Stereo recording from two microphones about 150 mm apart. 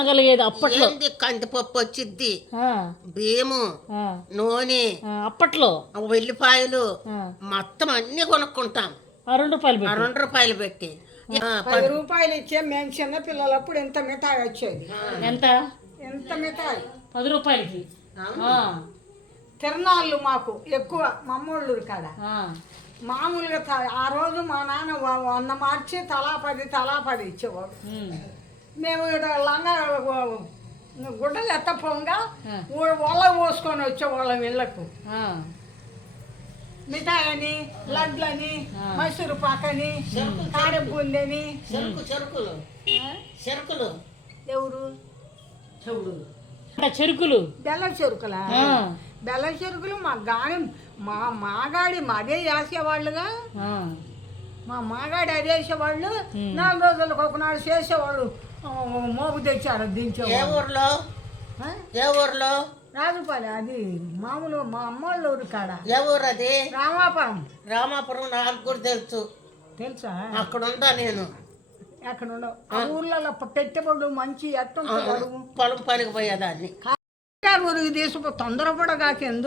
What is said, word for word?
కలిగేది అప్పట్లో. కందిపప్పు వచ్చిద్ది, బియ్యము, నూనె, అప్పట్లో వెల్లిపాయలు మొత్తం అన్ని కొనుక్కుంటాం. రెండు రూపాయలు రెండు రూపాయలు పెట్టి పది రూపాయలు ఇచ్చే మేము చిన్న పిల్లలప్పుడు ఎంత మిఠాయి వచ్చేది. ఎంత ఎంత మిఠాయి పది రూపాయలకి. తిరణాళ్ళు మాకు ఎక్కువ మమ్మోళ్ళు కాడ మామూలుగా ఆ రోజు మా నాన్న వంద మార్చి తలా పది తలా పది ఇచ్చేవాడు. మేము లంగా గుడ్డలు ఎత్తపోగా ఒళ్ళ పోసుకొని వచ్చేవాళ్ళం ఇళ్ళకు. మిఠాయి అని, లడ్లని, మైసూరు పాకని, కారెబుందని, చెరుకులు చెరుకులు ఎవరు చెవుడు చెరుకులు బెల్లం చెరుకులా బెల్లం చెరుకులు మా గాని మా మాగాడి అదే చేసేవాళ్ళుగా. మా మాగాడి అదే వేసేవాళ్ళు. నాలుగు రోజులకు ఒకనాడు చేసేవాళ్ళు. మోపు తెచ్చారు దించేవాళ్ళు. ఏ ఊర్లో ఏ ఊర్లో రాజుపాలి. అది మామూలు మా అమ్మోళ్ళ ఊరు కాడ. ఎవరు అది? రామాపురం. రామాపురం నాకు కూడా తెలుసు. తెలుసా? అక్కడ ఉందా నేను. అక్కడ ఉండవు ఆ ఊర్లలో పెట్టబడు మంచి ఎట్టుంటాడు. పొలం పనికి పోయేదాన్ని ఊరికి తీసుకు తొందరపడగాక ఎందుకు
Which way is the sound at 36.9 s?
5° left (ahead or behind).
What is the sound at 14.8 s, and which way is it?
A woman's voice, 80° left.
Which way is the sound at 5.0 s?
40° left (ahead or behind).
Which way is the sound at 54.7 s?
Centre (ahead or behind).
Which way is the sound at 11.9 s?
35° right (ahead or behind).